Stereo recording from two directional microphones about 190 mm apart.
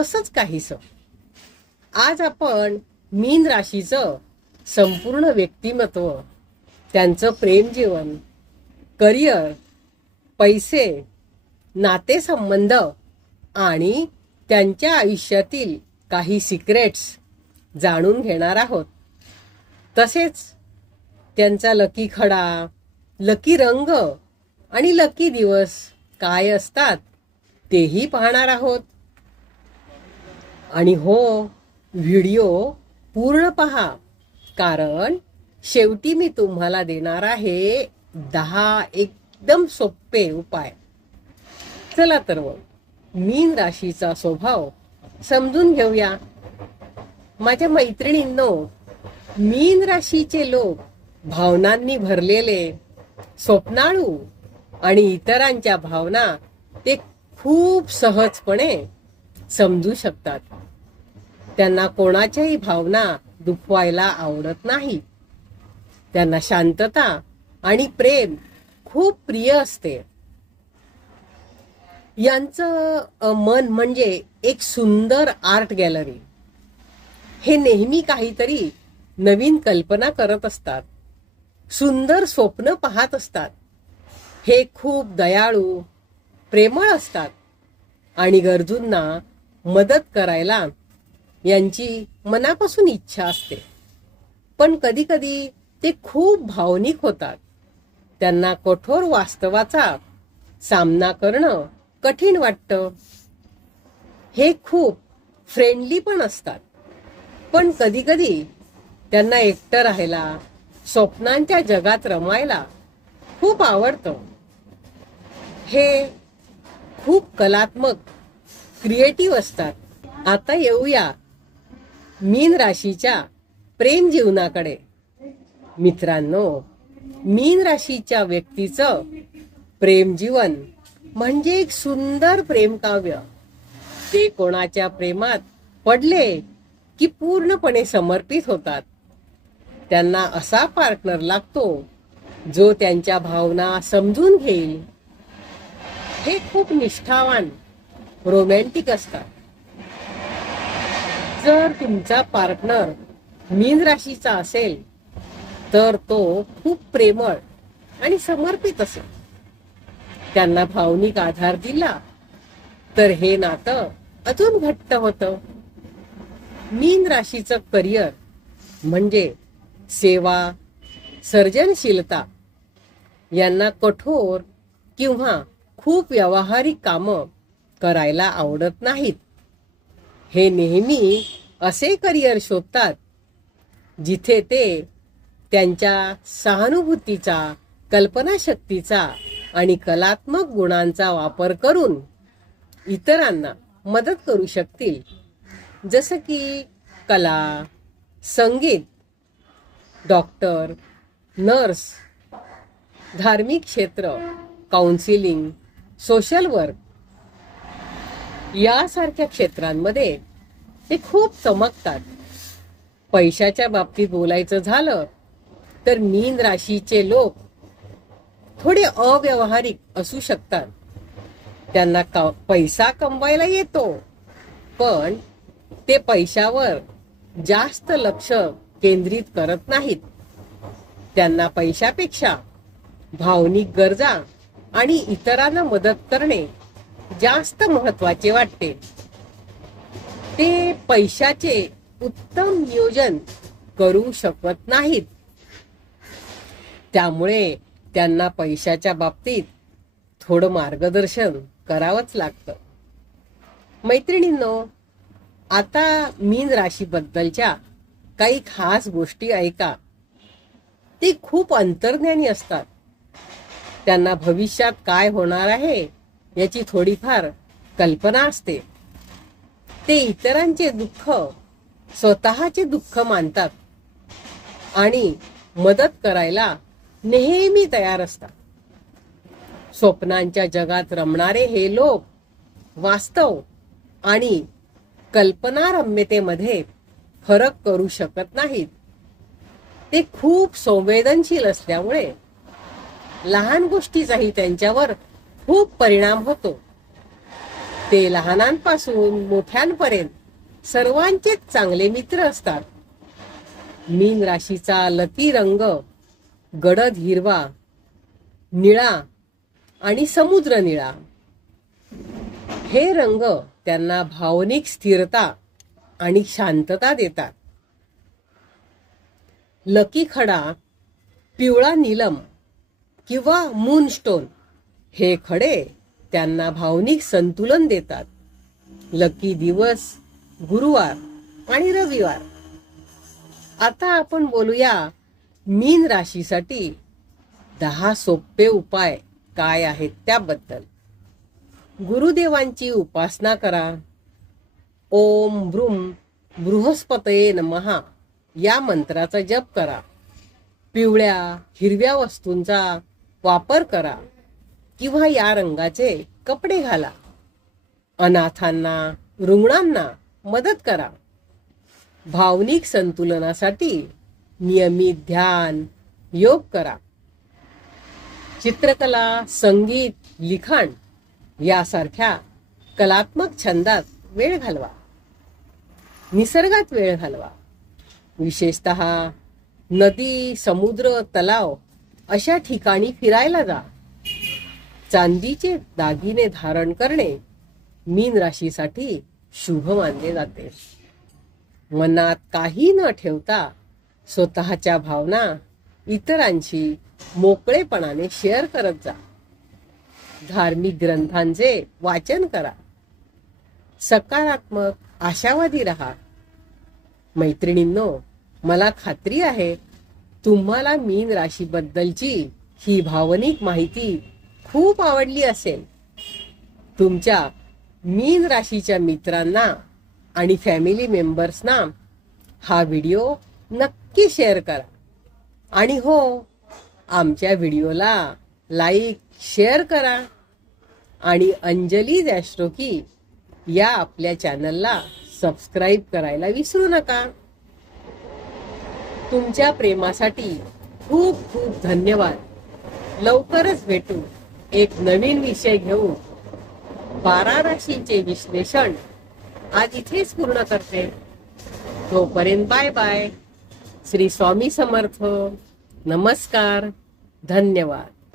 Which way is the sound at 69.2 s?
25° right (ahead or behind).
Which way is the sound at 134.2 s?
25° right (ahead or behind).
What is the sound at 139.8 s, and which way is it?
Speech, 25° right (ahead or behind).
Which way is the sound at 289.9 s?
25° right (ahead or behind).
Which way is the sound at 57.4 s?
25° right (ahead or behind).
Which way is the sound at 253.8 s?
20° right (ahead or behind).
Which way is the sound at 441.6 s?
20° right (ahead or behind).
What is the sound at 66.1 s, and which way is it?
Speech, 20° right (ahead or behind).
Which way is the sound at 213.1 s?
25° right (ahead or behind).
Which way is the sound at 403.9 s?
20° right (ahead or behind).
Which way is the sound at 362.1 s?
20° right (ahead or behind).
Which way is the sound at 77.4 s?
20° right (ahead or behind).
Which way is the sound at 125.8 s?
20° right (ahead or behind).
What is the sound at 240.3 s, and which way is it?
Speech, 20° right (ahead or behind).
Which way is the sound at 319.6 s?
25° right (ahead or behind).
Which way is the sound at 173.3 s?
25° right (ahead or behind).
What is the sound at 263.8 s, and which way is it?
Speech, 20° right (ahead or behind).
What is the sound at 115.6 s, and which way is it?
Speech, 20° right (ahead or behind).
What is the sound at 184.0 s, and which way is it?
A woman's voice, 20° right (ahead or behind).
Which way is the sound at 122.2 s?
25° right (ahead or behind).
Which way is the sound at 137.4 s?
25° right (ahead or behind).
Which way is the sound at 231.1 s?
25° right (ahead or behind).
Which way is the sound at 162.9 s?
25° right (ahead or behind).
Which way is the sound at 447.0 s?
25° right (ahead or behind).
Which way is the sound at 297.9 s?
20° right (ahead or behind).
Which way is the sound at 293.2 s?
20° right (ahead or behind).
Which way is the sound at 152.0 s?
25° right (ahead or behind).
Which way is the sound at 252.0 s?
20° right (ahead or behind).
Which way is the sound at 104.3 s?
20° right (ahead or behind).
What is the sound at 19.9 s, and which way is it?
Speech, 20° right (ahead or behind).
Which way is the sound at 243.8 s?
25° right (ahead or behind).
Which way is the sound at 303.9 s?
20° right (ahead or behind).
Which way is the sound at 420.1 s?
25° right (ahead or behind).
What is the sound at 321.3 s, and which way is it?
Speech, 25° right (ahead or behind).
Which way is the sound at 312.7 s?
20° right (ahead or behind).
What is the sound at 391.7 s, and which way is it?
Speech, 20° right (ahead or behind).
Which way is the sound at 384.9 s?
20° right (ahead or behind).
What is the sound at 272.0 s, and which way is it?
Speech, 20° right (ahead or behind).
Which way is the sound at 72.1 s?
25° right (ahead or behind).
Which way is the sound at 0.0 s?
20° right (ahead or behind).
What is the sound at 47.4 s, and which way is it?
Speech, 20° right (ahead or behind).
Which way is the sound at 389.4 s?
25° right (ahead or behind).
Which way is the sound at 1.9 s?
20° right (ahead or behind).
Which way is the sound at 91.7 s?
20° right (ahead or behind).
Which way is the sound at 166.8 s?
25° right (ahead or behind).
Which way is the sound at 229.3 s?
25° right (ahead or behind).